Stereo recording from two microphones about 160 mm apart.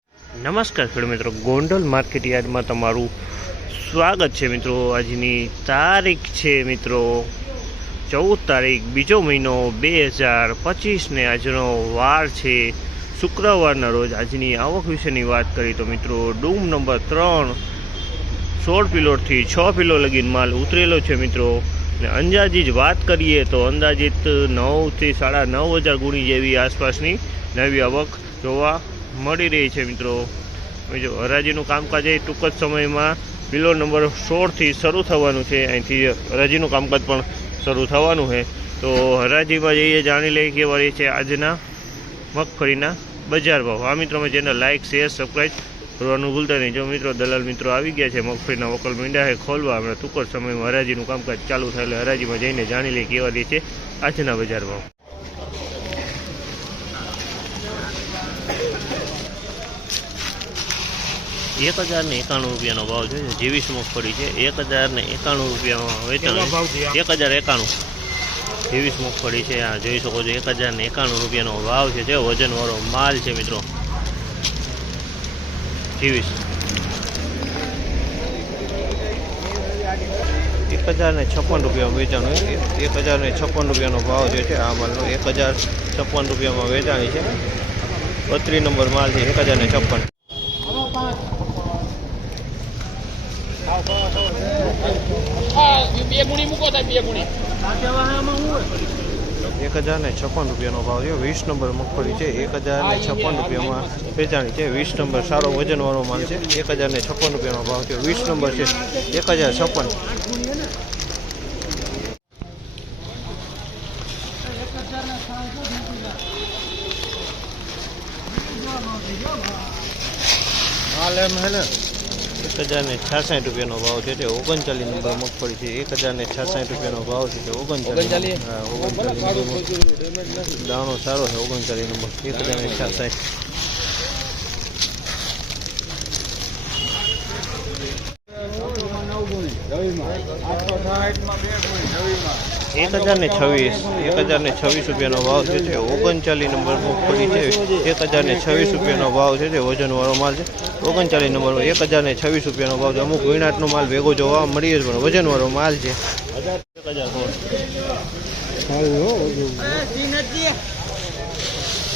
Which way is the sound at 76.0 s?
5° left (ahead or behind).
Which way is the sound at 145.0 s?
Centre (ahead or behind).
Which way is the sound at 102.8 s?
25° right (ahead or behind).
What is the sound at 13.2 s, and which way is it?
Speech, 10° right (ahead or behind).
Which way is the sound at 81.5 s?
Centre (ahead or behind).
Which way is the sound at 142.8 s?
5° left (ahead or behind).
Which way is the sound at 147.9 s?
Centre (ahead or behind).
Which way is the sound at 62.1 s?
5° left (ahead or behind).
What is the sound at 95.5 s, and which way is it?
Vehicle, 45° left (ahead or behind).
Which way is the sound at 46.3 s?
5° left (ahead or behind).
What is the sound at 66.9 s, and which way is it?
Speech, 5° left (ahead or behind).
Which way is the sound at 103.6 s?
Centre (ahead or behind).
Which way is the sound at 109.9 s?
25° left (ahead or behind).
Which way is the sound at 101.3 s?
Centre (ahead or behind).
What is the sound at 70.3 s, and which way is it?
Speech, 5° left (ahead or behind).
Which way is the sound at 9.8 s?
5° right (ahead or behind).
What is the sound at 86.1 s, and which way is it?
Speech, centre (ahead or behind).